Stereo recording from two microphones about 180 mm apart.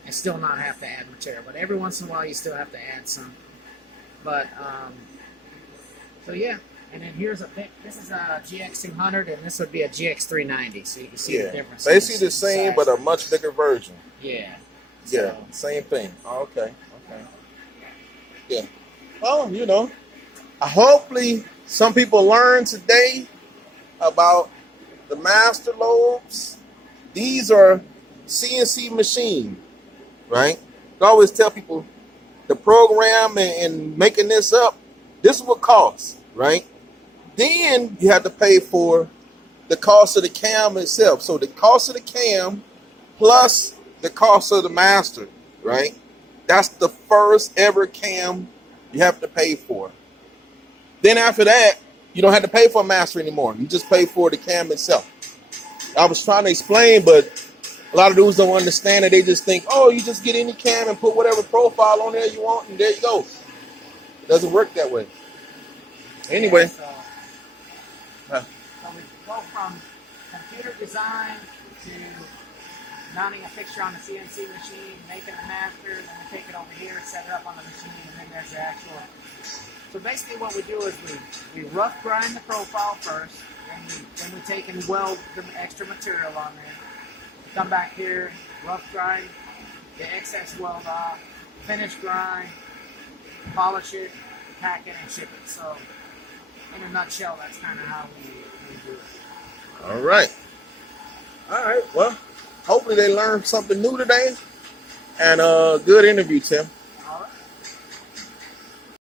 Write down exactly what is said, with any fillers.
and still not have to add material. But every once in a while, you still have to add some. But, um, so yeah. And then here's a this is a G X two hundred, and this would be a G X three ninety. So you can see yeah. the difference. Basically the same, but a much bigger version. Yeah. So, yeah, same thing. Oh, okay, okay. Yeah. Well, you know, hopefully some people learn today about the master lobes. These are C N C machine, right? I always tell people the program and, and making this up, this is what costs, right? Then you have to pay for the cost of the cam itself. So the cost of the cam plus the cost of the master, right? That's the first ever cam you have to pay for. Then after that, you don't have to pay for a master anymore. You just pay for the cam itself. I was trying to explain, but a lot of dudes don't understand it. They just think, oh, you just get any cam and put whatever profile on there you want, and there you go. It doesn't work that way. Anyway. Yeah, so, huh. so we go from computer design to mounting a fixture on the C N C machine, making the master, then we take it over here, set it up on the machine, and then there's the actual. So basically what we do is we, we rough grind the profile first, then we, then we take and weld the extra material on there. Come back here, rough grind the excess weld off, finish grind, polish it, pack it, and ship it. So in a nutshell, that's kind of how we, we do it. All right. All right. Well, hopefully they learned something new today. And a uh, good interview, Tim.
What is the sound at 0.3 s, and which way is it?
Speech, 50° right (ahead or behind).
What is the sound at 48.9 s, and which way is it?
Speech, centre (ahead or behind).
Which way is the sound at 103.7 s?
Centre (ahead or behind).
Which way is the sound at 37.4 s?
20° right (ahead or behind).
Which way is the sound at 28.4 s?
20° right (ahead or behind).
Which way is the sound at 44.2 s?
15° right (ahead or behind).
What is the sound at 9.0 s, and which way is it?
Speech, 50° right (ahead or behind).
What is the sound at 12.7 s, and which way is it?
Speech, 5° right (ahead or behind).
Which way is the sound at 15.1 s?
Centre (ahead or behind).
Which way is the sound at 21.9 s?
15° right (ahead or behind).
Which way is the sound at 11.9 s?
15° right (ahead or behind).